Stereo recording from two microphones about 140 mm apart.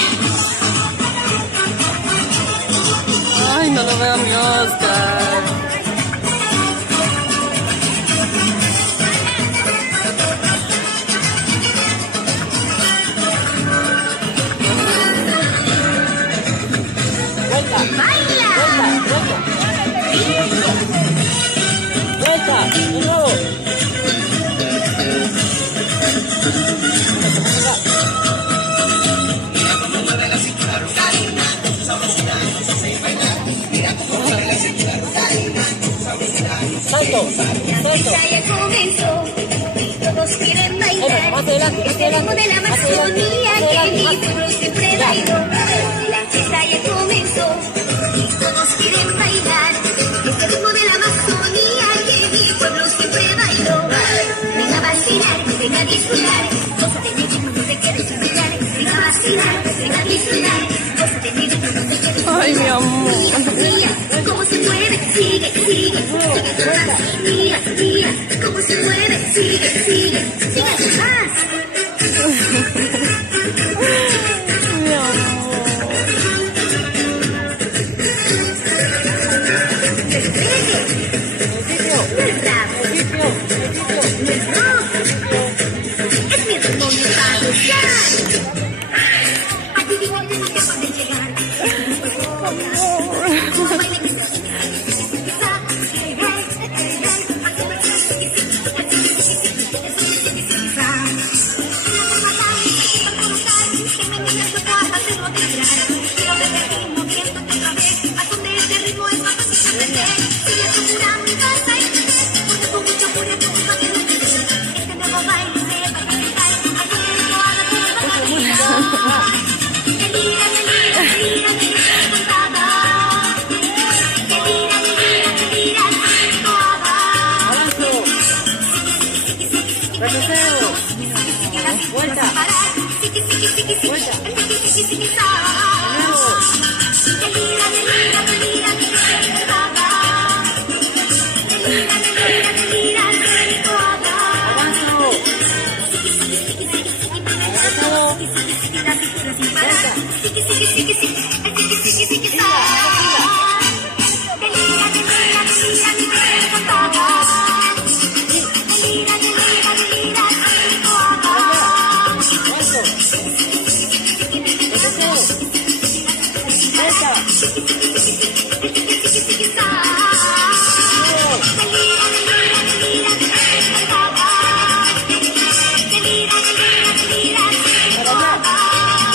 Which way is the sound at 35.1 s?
30° left (ahead or behind).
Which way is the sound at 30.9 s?
30° left (ahead or behind).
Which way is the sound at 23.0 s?
40° left (ahead or behind).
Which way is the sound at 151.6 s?
15° left (ahead or behind).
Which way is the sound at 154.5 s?
20° left (ahead or behind).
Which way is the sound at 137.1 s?
10° left (ahead or behind).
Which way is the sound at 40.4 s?
15° left (ahead or behind).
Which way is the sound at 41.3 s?
35° left (ahead or behind).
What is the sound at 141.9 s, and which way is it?
Music, 10° left (ahead or behind).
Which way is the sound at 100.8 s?
15° left (ahead or behind).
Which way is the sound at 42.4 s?
10° left (ahead or behind).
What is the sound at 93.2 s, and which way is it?
Music, 15° right (ahead or behind).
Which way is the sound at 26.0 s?
30° left (ahead or behind).